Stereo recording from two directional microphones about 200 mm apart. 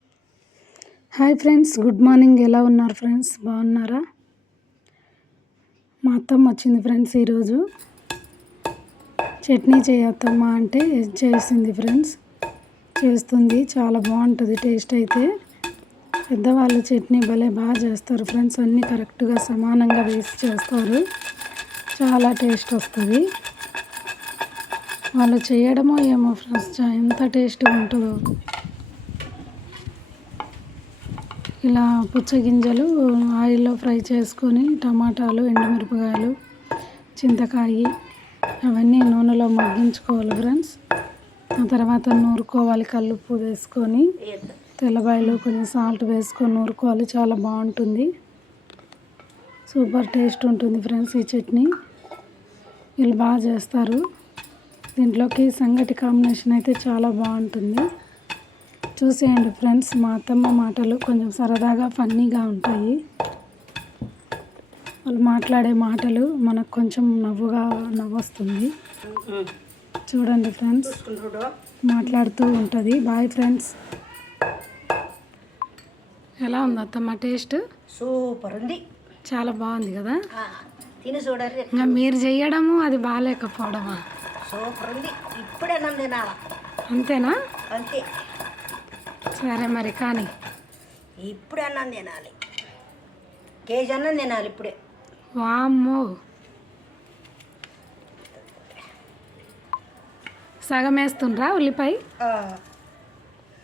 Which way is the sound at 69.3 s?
5° right (ahead or behind).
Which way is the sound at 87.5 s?
10° left (ahead or behind).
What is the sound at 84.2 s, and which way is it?
A woman's voice, 10° left (ahead or behind).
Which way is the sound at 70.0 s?
15° left (ahead or behind).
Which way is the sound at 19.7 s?
5° left (ahead or behind).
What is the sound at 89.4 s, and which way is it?
A woman's voice, 5° right (ahead or behind).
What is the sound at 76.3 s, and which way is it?
Speech, centre (ahead or behind).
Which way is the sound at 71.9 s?
15° left (ahead or behind).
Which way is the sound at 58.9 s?
20° left (ahead or behind).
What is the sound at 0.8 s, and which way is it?
A woman's voice, 15° left (ahead or behind).